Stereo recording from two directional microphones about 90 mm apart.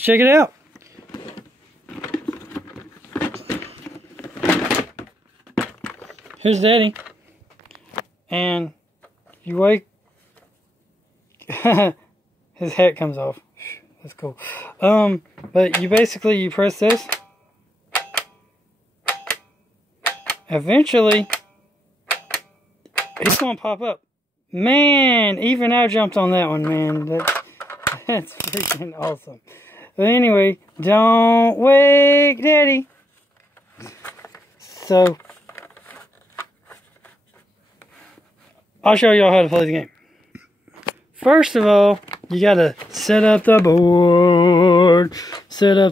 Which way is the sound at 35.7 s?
20° left (ahead or behind).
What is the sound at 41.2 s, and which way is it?
Speech, 10° right (ahead or behind).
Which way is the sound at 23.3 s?
5° left (ahead or behind).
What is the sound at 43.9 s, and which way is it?
Speech, 60° left (ahead or behind).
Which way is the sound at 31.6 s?
25° left (ahead or behind).